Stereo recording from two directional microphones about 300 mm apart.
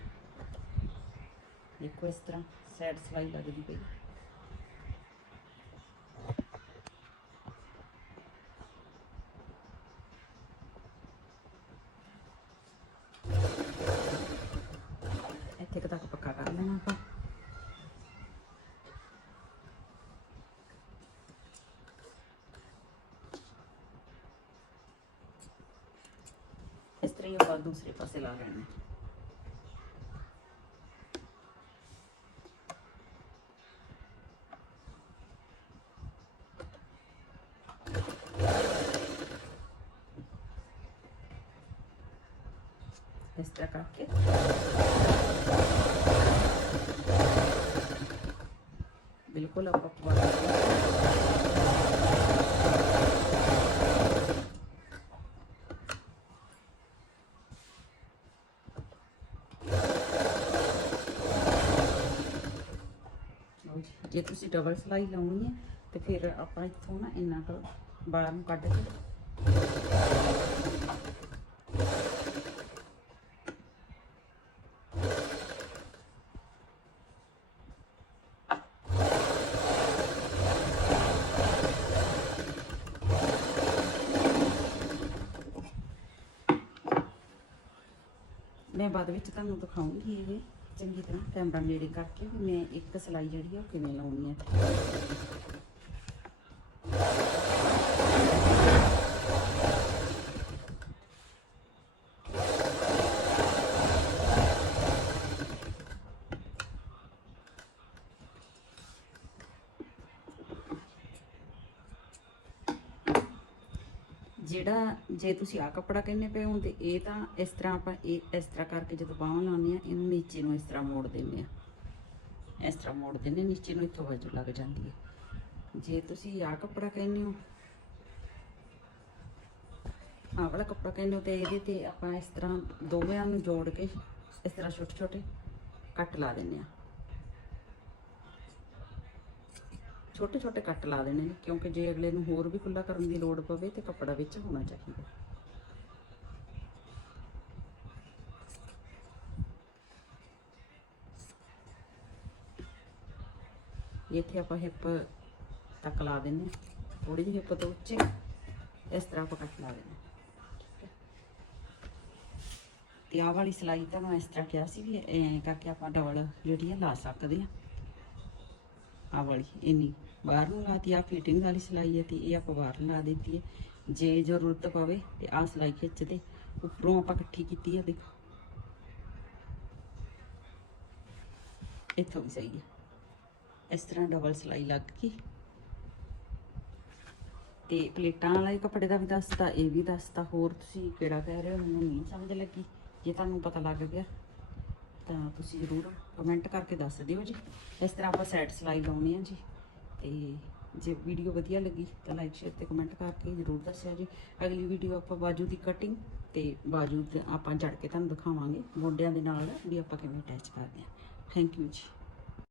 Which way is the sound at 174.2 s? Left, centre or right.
Centre.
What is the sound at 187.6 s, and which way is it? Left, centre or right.
Speech, centre.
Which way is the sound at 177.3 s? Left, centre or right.
Left.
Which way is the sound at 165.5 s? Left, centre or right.
Left.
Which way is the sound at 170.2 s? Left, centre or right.
Left.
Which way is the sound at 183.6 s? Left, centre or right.
Left.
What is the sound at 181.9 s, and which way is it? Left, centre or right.
Speech, left.